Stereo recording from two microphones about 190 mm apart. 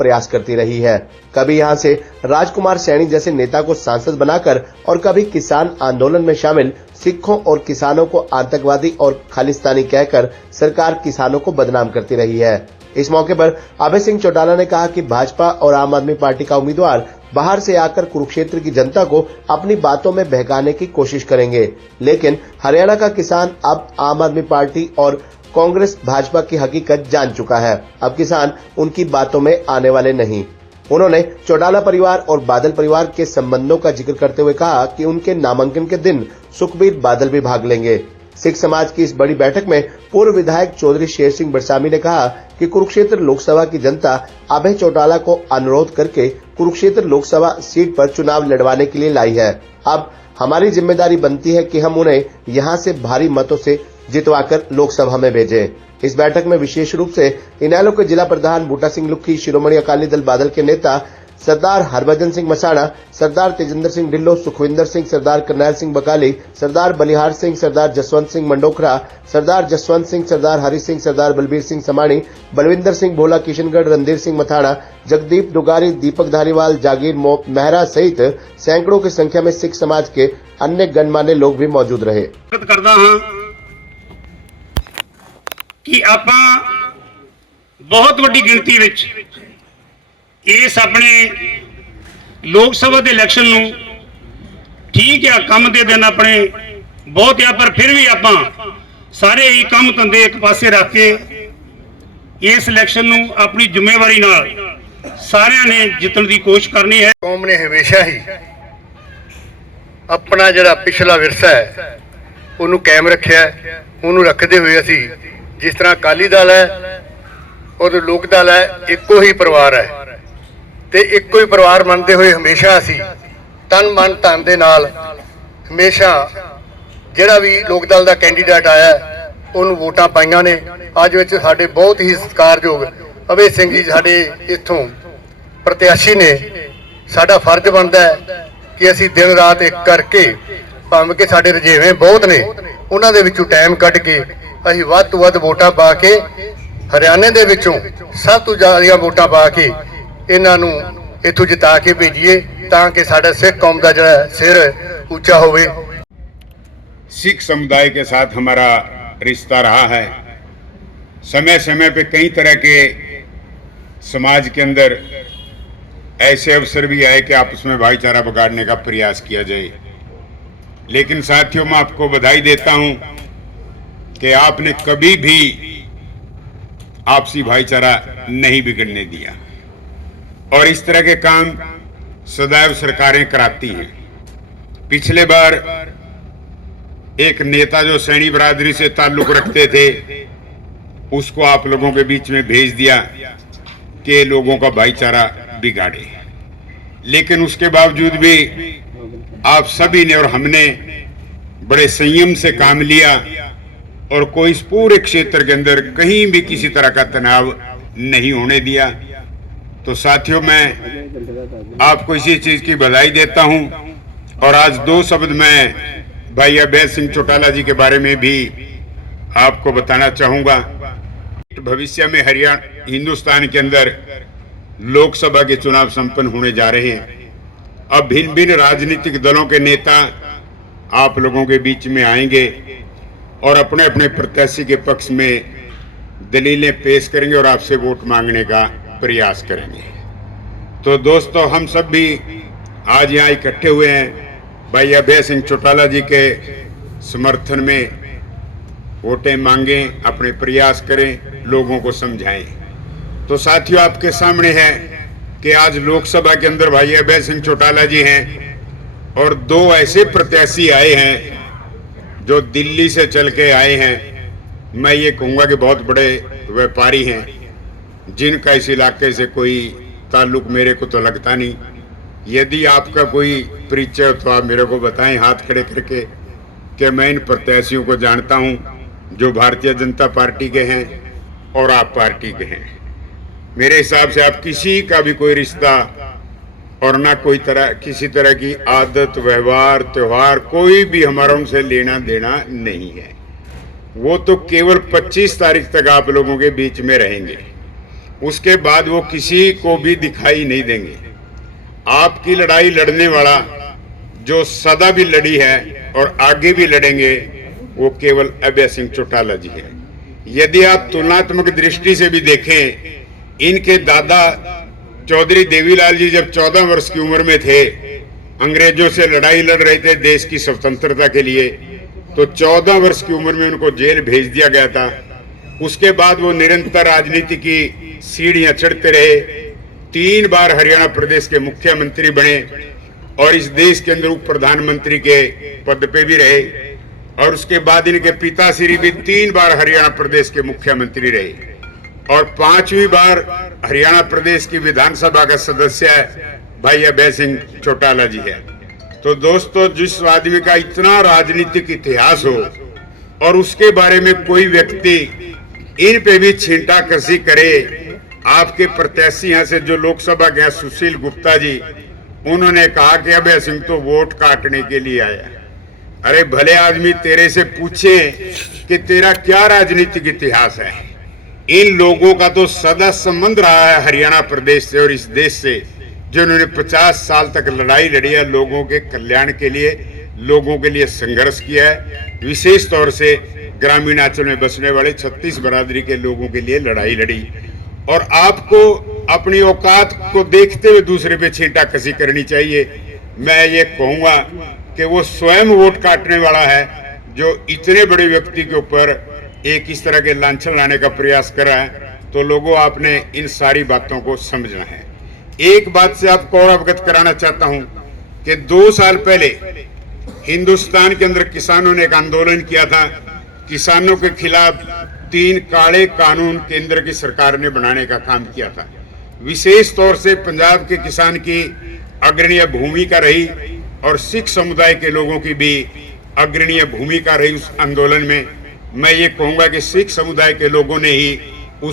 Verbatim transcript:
प्रयास करती रही है। कभी यहां से राजकुमार सैनी जैसे नेता को सांसद बनाकर और कभी किसान आंदोलन में शामिल सिखों और किसानों को आतंकवादी और खालिस्तानी कहकर सरकार किसानों को बदनाम करती रही है। इस मौके पर अभय सिंह चौटाला ने कहा कि भाजपा और आम आदमी पार्टी का उम्मीदवार बाहर से आकर कुरुक्षेत्र की जनता को अपनी बातों में बहकाने की कोशिश करेंगे, लेकिन हरियाणा का किसान अब आम आदमी पार्टी और कांग्रेस भाजपा की हकीकत जान चुका है। अब किसान उनकी बातों में आने वाले नहीं। उन्होंने चौटाला परिवार और बादल परिवार के संबंधों का जिक्र करते हुए कहा कि उनके नामांकन के दिन सुखबीर बादल भी भाग लेंगे। सिख समाज की इस बड़ी बैठक में पूर्व विधायक चौधरी शेर सिंह बरसामी ने कहा कि कुरुक्षेत्र लोकसभा की जनता अभय चौटाला को अनुरोध करके कुरुक्षेत्र लोकसभा सीट पर चुनाव लड़वाने के लिए लाई है। अब हमारी जिम्मेदारी बनती है कि हम उन्हें यहां से भारी मतों से जितवाकर लोकसभा में भेजें। इस बैठक में विशेष रूप से इनेलो के जिला प्रधान बूटा सिंह लुक्खी, शिरोमणि अकाली दल बादल के नेता सरदार हरभजन सिंह मसाणा, सरदार तेजिंदर सिंह ढिल्लो, सुखविंदर सिंह, सरदार करनैल सिंह बकाली, सरदार बलिहार सिंह, सरदार जसवंत सिंह मंडोखरा, सरदार जसवंत सिंह, सरदार हरि सिंह, सरदार बलबीर सिंह समाणी, बलविंदर सिंह भोला, किशनगढ़, रणधीर सिंह मथाणा, जगदीप दुगारी, दीपक धारीवाल, जागीर मेहरा सहित सैकड़ों की संख्या में सिख समाज के अन्य गणमान्य लोग भी मौजूद रहे। करदा हां कि आपां बहुत वड्डी गिणती विच इस अपने लोक सभा के इलैक्शन नूं ठीक है काम दे दिन अपने बहुत है, पर फिर भी आपां सारे ही काम धंधे एक पासे रख के इस इलैक्शन नूं अपनी जिम्मेवारी नाल सारिਆਂ ने जितने की कोशिश करनी है। कौम ने हमेशा ही अपना जिहड़ा पिछला विरसा है उन्होंने कायम रखिया। उन्होंने रखते हुए असी जिस तरह अकाली दल है और लोक दल है एको ही परिवार है ते एको ही परिवार मनते हुए हमेशा असी तन मन धन दे नाल हमेशा जिहड़ा भी लोक दल दा कैंडीडेट आया उन्होंने वोटां पाईआं ने। अज विच साडे बहुत ही सत्कारयोग अभय सिंह जी साडे इत्थों प्रत्याशी ने। साडा फर्ज बनता है कि असी दिन रात एक करके भावें कि साडे रजेवें बहुत ने उन्हां दे विचों टाइम कढ के असीं वध तों वध वोटां पा के हरियाणे दे विचों सब तो ज़्यादा वोटां पा के इन्हां नूं इत्थों जिता के भेजीए तां कि साडा सिख कौम दा जिहड़ा सिर ऊंचा होवे। सिख समुदाय के साथ हमारा रिश्ता रहा है। समय समय पे कई तरह के समाज के अंदर ऐसे अवसर भी आए कि आपस में भाईचारा बिगाड़ने का प्रयास किया जाए, लेकिन साथियों मैं आपको बधाई देता हूं कि आपने कभी भी आपसी भाईचारा नहीं बिगड़ने दिया और इस तरह के काम सदैव सरकारें कराती हैं। पिछले बार एक नेता जो सैनी बरादरी से ताल्लुक रखते थे उसको आप लोगों के बीच में भेज दिया कि लोगों का भाईचारा बिगाड़े, लेकिन उसके बावजूद भी आप सभी ने और हमने बड़े संयम से काम लिया और कोई इस पूरे क्षेत्र के अंदर कहीं भी किसी तरह का तनाव नहीं होने दिया। तो साथियों मैं आपको इसी चीज की बधाई देता हूं और आज दो शब्द मैं भाई अभय सिंह चौटाला जी के बारे में भी आपको बताना चाहूंगा। भविष्य में हरियाणा हिंदुस्तान के अंदर लोकसभा के चुनाव संपन्न होने जा रहे हैं। अब भिन्न भिन्न राजनीतिक दलों के नेता आप लोगों के बीच में आएंगे और अपने अपने प्रत्याशी के पक्ष में दलीलें पेश करेंगे और आपसे वोट मांगने का प्रयास करेंगे। तो दोस्तों, हम सब भी आज यहाँ इकट्ठे हुए हैं भाई अभय सिंह चौटाला जी के समर्थन में। वोटें मांगें, अपने प्रयास करें, लोगों को समझाएं। तो साथियों, आपके सामने है कि आज लोकसभा के अंदर भाई अभय सिंह चौटाला जी हैं और दो ऐसे प्रत्याशी आए हैं जो दिल्ली से चल के आए हैं। मैं ये कहूँगा कि बहुत बड़े व्यापारी हैं, जिनका इस इलाके से कोई ताल्लुक मेरे को तो लगता नहीं। यदि आपका कोई परिचय हो तो आप मेरे को बताएं हाथ खड़े करके कि मैं इन प्रत्याशियों को जानता हूं जो भारतीय जनता पार्टी के हैं और आप पार्टी के हैं। मेरे हिसाब से आप किसी का भी कोई रिश्ता और ना कोई तरह किसी तरह की आदत, व्यवहार, त्यौहार, कोई भी हमारा उनसे लेना देना नहीं है। वो तो केवल पच्चीस तारीख तक आप लोगों के बीच में रहेंगे, उसके बाद वो किसी को भी दिखाई नहीं देंगे। आपकी लड़ाई लड़ने वाला जो सदा भी लड़ी है और आगे भी लड़ेंगे, वो केवल अभय सिंह चौटाला जी है। यदि आप तुलनात्मक दृष्टि से भी देखें, इनके दादा चौधरी देवीलाल जी जब चौदह वर्ष की उम्र में थे, अंग्रेजों से लड़ाई लड़ रहे थे देश की स्वतंत्रता के लिए, तो चौदह वर्ष की उम्र में उनको जेल भेज दिया गया था। उसके बाद वो निरंतर राजनीति की सीढ़ियां चढ़ते रहे, तीन बार हरियाणा प्रदेश के मुख्यमंत्री बने और इस देश के अंदर उप प्रधानमंत्री के पद पे भी रहे। और उसके बाद इनके पिताश्री भी तीन बार हरियाणा प्रदेश के मुख्यमंत्री रहे और पांचवी बार हरियाणा प्रदेश की विधानसभा का सदस्य है भाई अभय सिंह चौटाला जी है। तो दोस्तों, जिस आदमी का इतना राजनीतिक इतिहास हो और उसके बारे में कोई व्यक्ति इन पे भी छींटा कसी करे, आपके प्रत्याशी यहाँ से जो लोकसभा गया सुशील गुप्ता जी, उन्होंने कहा कि अभय सिंह तो वोट काटने के लिए आया। अरे भले आदमी तेरे से पूछे कि तेरा क्या राजनीतिक इतिहास है। इन लोगों का तो सदा संबंध रहा है हरियाणा प्रदेश से और इस देश से, जिन्होंने पचास साल तक लड़ाई लड़ी है, लोगों के कल्याण के लिए, लोगों के लिए संघर्ष किया है। विशेष तौर से ग्रामीण अंचल में बसने वाले छत्तीस बरादरी के लोगों के लिए लड़ाई लड़ी। और आपको अपनी औकात को देखते हुए दूसरे पे छींटा कसी करनी चाहिए। मैं ये कहूँगा कि वो स्वयं वोट काटने वाला है जो इतने बड़े व्यक्ति के ऊपर एक इस तरह के लांछन लाने का प्रयास कर रहा है। तो लोगों, आपने इन सारी बातों को समझना है। एक बात से आपको और अवगत कराना चाहता हूं कि दो साल पहले हिंदुस्तान के अंदर किसानों ने एक आंदोलन किया था। किसानों के खिलाफ तीन काले कानून केंद्र की सरकार ने बनाने का काम किया था। विशेष तौर से पंजाब के किसान की अग्रणीय भूमिका रही और सिख समुदाय के लोगों की भी अग्रणीय भूमिका रही उस आंदोलन में। मैं ये कहूँगा कि सिख समुदाय के लोगों ने ही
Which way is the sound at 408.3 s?
35° left (ahead or behind).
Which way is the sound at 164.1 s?
45° left (ahead or behind).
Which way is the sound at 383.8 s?
45° left (ahead or behind).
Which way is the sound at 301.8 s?
40° left (ahead or behind).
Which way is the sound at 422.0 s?
45° left (ahead or behind).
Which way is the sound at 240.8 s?
40° left (ahead or behind).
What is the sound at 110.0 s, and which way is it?
A man's voice, 5° left (ahead or behind).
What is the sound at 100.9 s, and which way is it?
A man's voice, 45° right (ahead or behind).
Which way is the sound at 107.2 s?
15° left (ahead or behind).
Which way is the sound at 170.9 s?
35° left (ahead or behind).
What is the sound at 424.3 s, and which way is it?
A man's voice, 45° left (ahead or behind).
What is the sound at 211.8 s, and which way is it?
A man's voice, 35° left (ahead or behind).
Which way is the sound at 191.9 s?
40° left (ahead or behind).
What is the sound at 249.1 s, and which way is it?
A man's voice, 40° left (ahead or behind).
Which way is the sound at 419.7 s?
40° left (ahead or behind).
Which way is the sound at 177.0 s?
35° left (ahead or behind).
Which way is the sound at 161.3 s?
45° left (ahead or behind).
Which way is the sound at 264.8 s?
35° left (ahead or behind).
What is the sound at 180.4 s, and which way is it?
A man's voice, 40° left (ahead or behind).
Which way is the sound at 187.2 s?
40° left (ahead or behind).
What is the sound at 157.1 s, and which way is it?
A man's voice, 40° left (ahead or behind).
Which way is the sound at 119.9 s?
5° left (ahead or behind).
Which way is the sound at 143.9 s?
20° left (ahead or behind).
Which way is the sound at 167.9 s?
45° left (ahead or behind).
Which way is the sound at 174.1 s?
35° left (ahead or behind).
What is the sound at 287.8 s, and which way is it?
Speech, 40° left (ahead or behind).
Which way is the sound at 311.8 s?
40° left (ahead or behind).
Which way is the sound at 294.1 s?
35° left (ahead or behind).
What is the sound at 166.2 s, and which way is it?
A man's voice, 45° left (ahead or behind).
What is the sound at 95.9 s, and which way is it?
A man's voice, 30° right (ahead or behind).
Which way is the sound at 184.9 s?
40° left (ahead or behind).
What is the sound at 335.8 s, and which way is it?
A man's voice, 35° left (ahead or behind).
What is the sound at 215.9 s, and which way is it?
A man's voice, 40° left (ahead or behind).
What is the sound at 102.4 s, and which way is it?
A man's voice, 35° right (ahead or behind).